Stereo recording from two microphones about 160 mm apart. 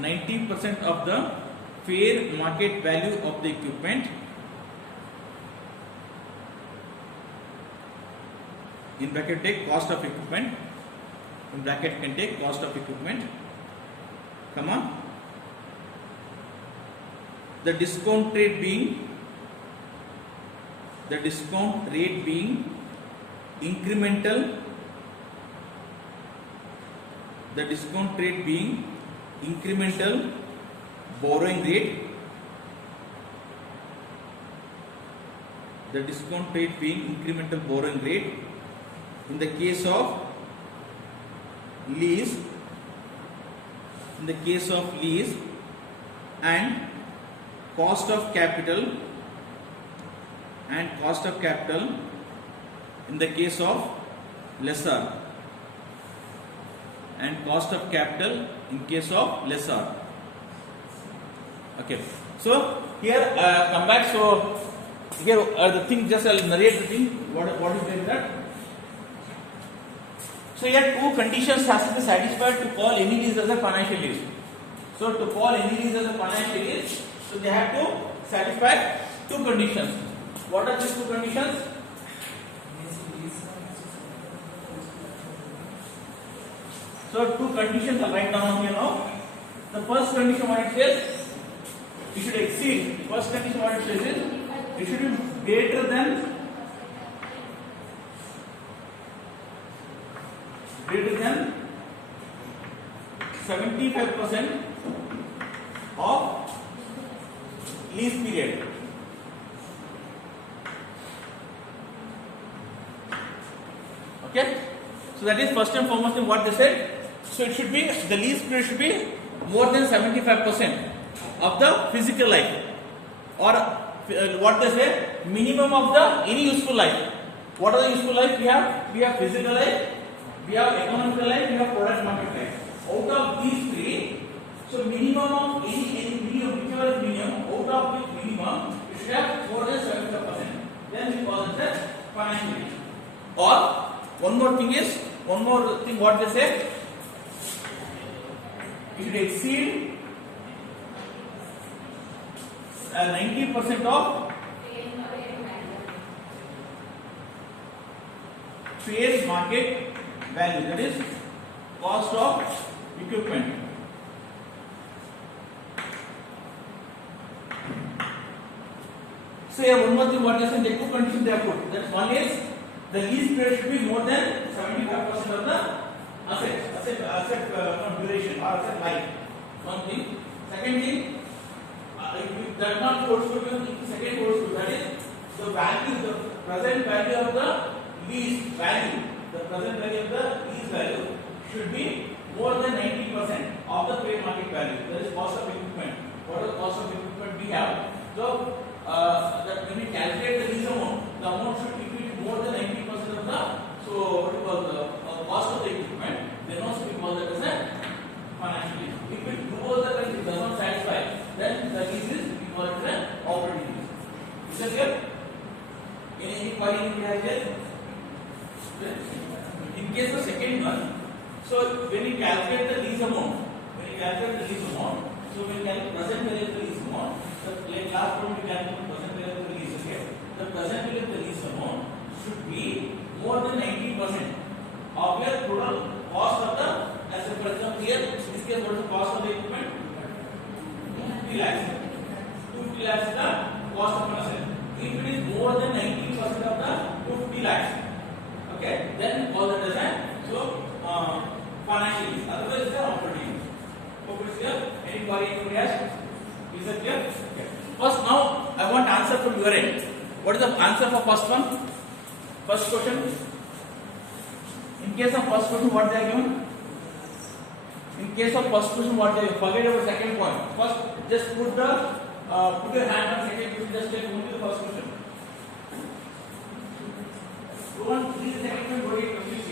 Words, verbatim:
ninety percent of the fair market value of the equipment in bracket take cost of equipment, in bracket can take cost of equipment, comma, the discount rate being the discount rate being incremental, the discount rate being incremental borrowing rate, the discount rate being incremental borrowing rate in the case of lease, in the case of lease, and cost of capital, and cost of capital in the case of lessor, and cost of capital in case of lessor. Okay, so here uh, come back. So here uh, the thing, just I'll narrate the thing. What what is there that? So here two conditions has to be satisfied to call any lease as a financial lease. So to call any lease as a financial lease, so they have to satisfy two conditions. What are these two conditions? So two conditions I'll write down here now. The first condition what it says, it should exceed. First condition what it says is, it should be greater than greater than seventy-five percent of lease period. Okay, so that is first and foremost thing what they said. So it should be, the lease period should be more than seventy-five percent of the physical life, or uh, what they say, minimum of the any useful life. What are the useful life? We have we have physical life, we have economical life, we have product market life. Out of these three, so minimum of any any minimum, whichever is minimum, out of the minimum, it should have more than seventy-five percent. Then we call it as financial lease. Or one more thing is, one more thing what they say, it should exceed uh, ninety percent of fair market value, that is cost of equipment. So here one more thing what they say, the two conditions they have put. That one is the lease period should be more than seventy-five percent of the asset, asset, asset uh, duration or asset life. One thing. Second thing, uh, if that not holds good, second holds good. That is the value, the present value of the lease value, the present value of the lease value should be more than ninety percent of the fair market value. That is cost of equipment. What is the cost of equipment we have? So uh, that when we calculate the lease amount, the amount should be more than ninety percent of the, so what we call the uh, cost of the equipment, then also we call that as a financial lease. If it goes that and it does not satisfy, then the lease is, we call it an operating lease. Is that clear? Any, any point we have here? In case of second one, so when we calculate the lease amount, when we calculate the lease amount, so when we calculate present value of the lease amount, the last one we calculate present value of the lease, okay? The present value of the lease amount should be more than ninety percent of your total cost of the, as for example here, in this case what is the cost of the equipment? two hundred fifty lakhs. two hundred fifty lakhs is the cost of an asset. If it is more than ninety percent of the two hundred fifty lakhs, okay, then we call that as a, so, uh, financial lease. Otherwise it's an operating lease. Hope it's clear. Any query anybody has? Is that clear? Okay. First now I want answer from your end. What is the answer for first one? First question. In case of first question, what they are given? In case of first question, what they forget about second point. First, just put the uh, put your hand on second question. Just take only the first question. Don't read the second one.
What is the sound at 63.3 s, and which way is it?
Speech, 40° right (ahead or behind).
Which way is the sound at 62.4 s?
70° right (ahead or behind).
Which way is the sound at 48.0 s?
90° right.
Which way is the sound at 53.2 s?
90° right.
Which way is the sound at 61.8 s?
80° right.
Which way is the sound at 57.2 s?
90° right.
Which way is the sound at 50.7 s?
90° right.